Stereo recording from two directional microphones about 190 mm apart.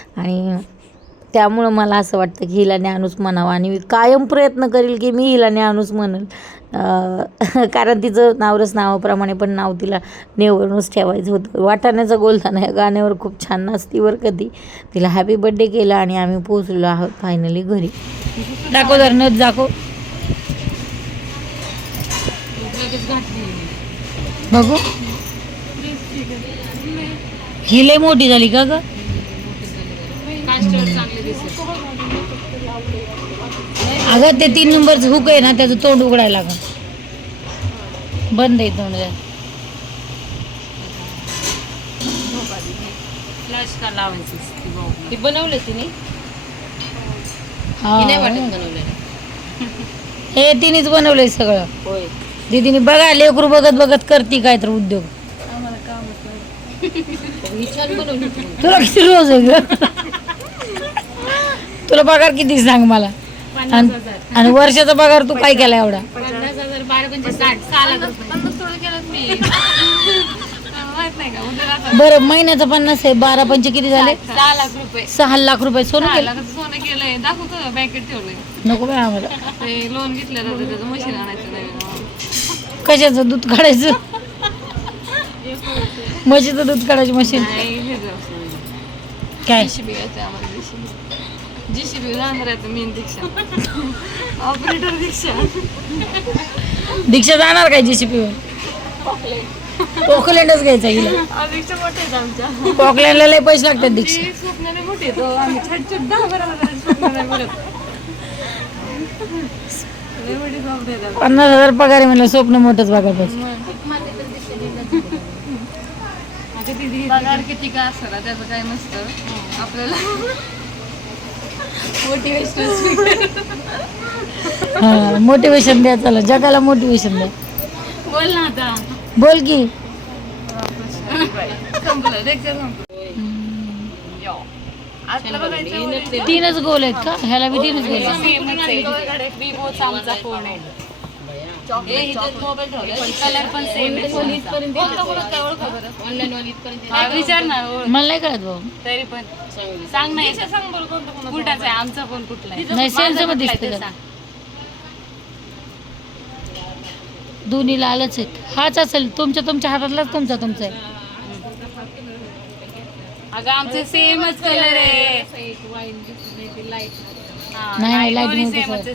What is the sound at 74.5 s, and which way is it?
A woman's voice, 35° left (ahead or behind).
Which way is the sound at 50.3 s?
20° right (ahead or behind).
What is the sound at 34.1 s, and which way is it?
A woman's voice, 40° right (ahead or behind).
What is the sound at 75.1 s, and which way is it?
Speech, 5° left (ahead or behind).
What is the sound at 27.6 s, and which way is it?
A woman's voice, 40° right (ahead or behind).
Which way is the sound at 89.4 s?
5° left (ahead or behind).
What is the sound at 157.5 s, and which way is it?
Speech, centre (ahead or behind).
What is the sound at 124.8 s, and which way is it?
Speech, 20° left (ahead or behind).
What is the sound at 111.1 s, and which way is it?
Speech, 10° left (ahead or behind).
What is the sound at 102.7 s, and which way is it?
A woman's voice, 5° left (ahead or behind).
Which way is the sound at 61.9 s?
5° left (ahead or behind).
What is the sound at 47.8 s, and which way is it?
Speech, 25° left (ahead or behind).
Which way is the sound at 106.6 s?
15° left (ahead or behind).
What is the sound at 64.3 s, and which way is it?
Speech, 10° left (ahead or behind).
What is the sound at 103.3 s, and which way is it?
A man's voice, 15° left (ahead or behind).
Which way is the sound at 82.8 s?
Centre (ahead or behind).